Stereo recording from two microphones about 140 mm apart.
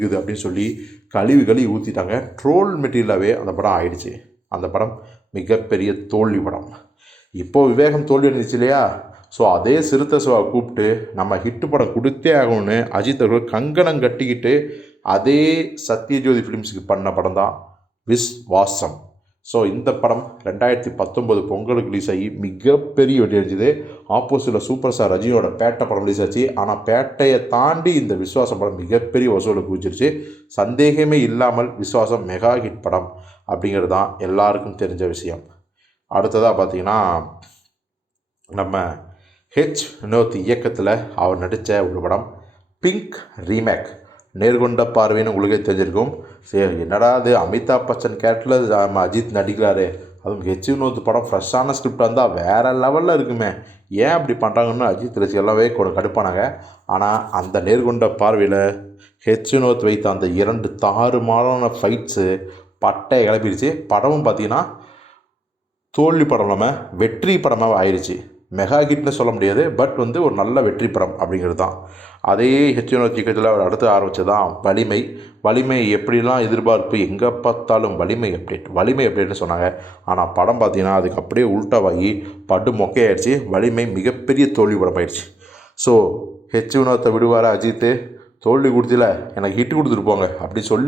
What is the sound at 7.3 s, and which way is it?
Speech, 40° left (ahead or behind).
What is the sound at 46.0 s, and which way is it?
Speech, 15° left (ahead or behind).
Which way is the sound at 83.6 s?
20° left (ahead or behind).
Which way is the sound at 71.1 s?
Centre (ahead or behind).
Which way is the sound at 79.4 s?
30° left (ahead or behind).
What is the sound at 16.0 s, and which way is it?
Speech, 25° left (ahead or behind).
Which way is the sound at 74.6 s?
40° left (ahead or behind).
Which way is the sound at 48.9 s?
15° left (ahead or behind).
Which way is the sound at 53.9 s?
10° left (ahead or behind).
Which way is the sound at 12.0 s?
15° right (ahead or behind).